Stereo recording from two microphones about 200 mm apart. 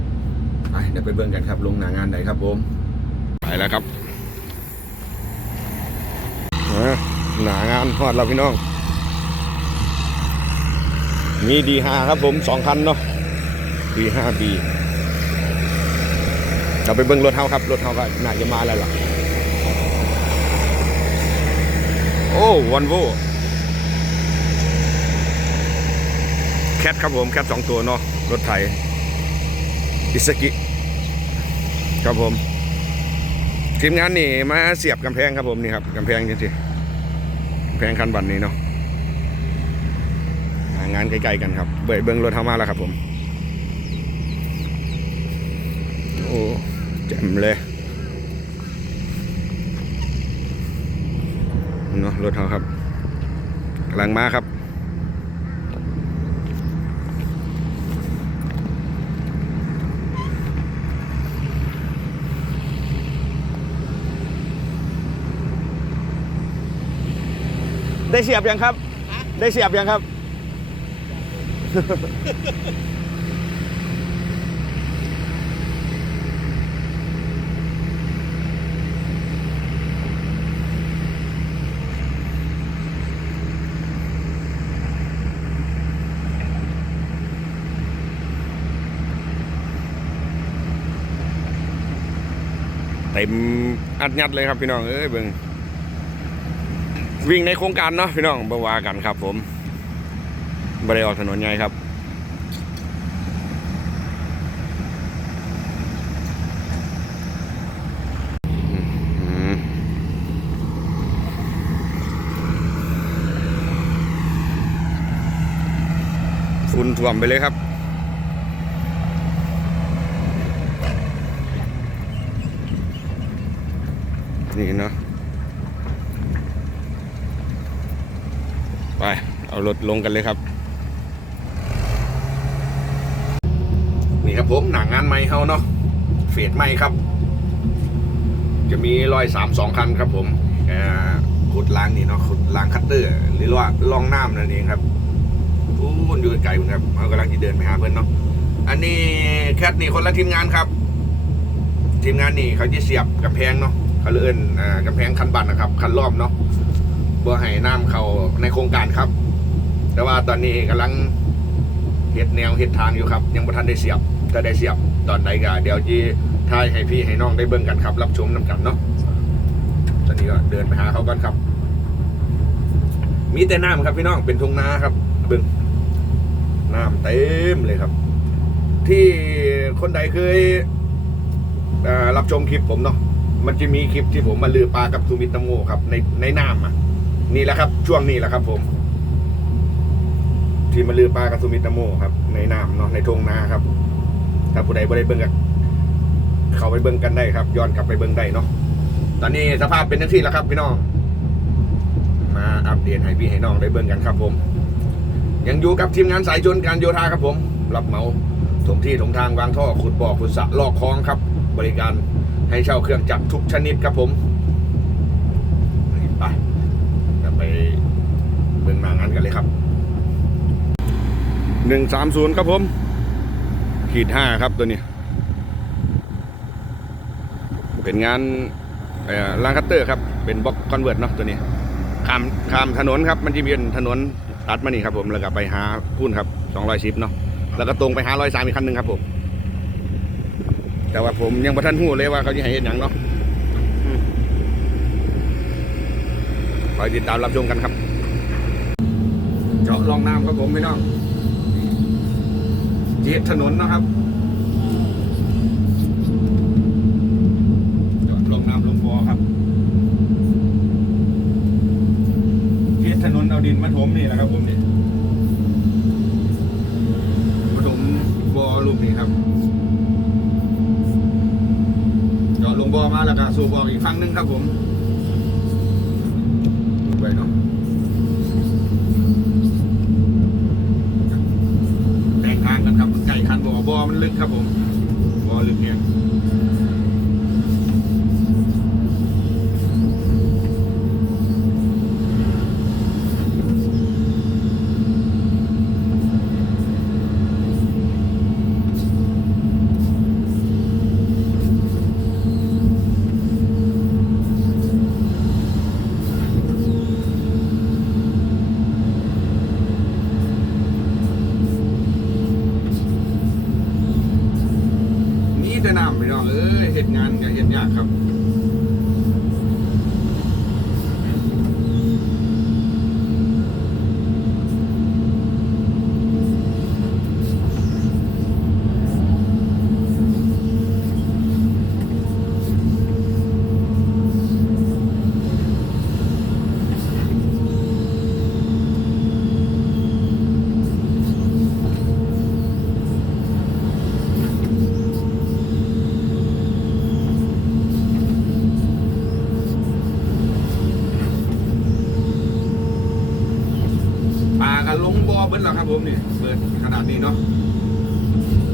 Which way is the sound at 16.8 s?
20° right (ahead or behind).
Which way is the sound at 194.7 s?
5° right (ahead or behind).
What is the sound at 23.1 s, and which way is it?
Vehicle, 65° right (ahead or behind).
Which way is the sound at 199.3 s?
Centre (ahead or behind).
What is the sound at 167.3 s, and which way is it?
Speech, centre (ahead or behind).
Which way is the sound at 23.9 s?
65° right (ahead or behind).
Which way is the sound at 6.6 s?
10° right (ahead or behind).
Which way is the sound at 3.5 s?
Centre (ahead or behind).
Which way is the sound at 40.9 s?
20° right (ahead or behind).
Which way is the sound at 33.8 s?
5° right (ahead or behind).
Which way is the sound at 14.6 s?
35° right (ahead or behind).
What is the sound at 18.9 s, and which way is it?
Vehicle, 45° right (ahead or behind).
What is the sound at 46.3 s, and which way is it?
Speech, 50° right (ahead or behind).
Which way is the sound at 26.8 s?
10° right (ahead or behind).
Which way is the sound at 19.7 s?
55° right (ahead or behind).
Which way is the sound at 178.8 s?
10° right (ahead or behind).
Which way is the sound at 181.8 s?
5° right (ahead or behind).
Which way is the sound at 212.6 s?
Centre (ahead or behind).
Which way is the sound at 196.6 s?
10° right (ahead or behind).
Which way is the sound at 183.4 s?
5° right (ahead or behind).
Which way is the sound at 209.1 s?
Centre (ahead or behind).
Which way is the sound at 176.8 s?
5° right (ahead or behind).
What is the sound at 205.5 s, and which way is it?
Speech, 5° right (ahead or behind).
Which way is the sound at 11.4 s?
30° right (ahead or behind).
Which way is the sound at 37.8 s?
10° right (ahead or behind).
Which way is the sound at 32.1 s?
45° right (ahead or behind).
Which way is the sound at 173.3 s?
Centre (ahead or behind).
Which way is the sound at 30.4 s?
15° right (ahead or behind).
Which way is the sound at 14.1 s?
10° right (ahead or behind).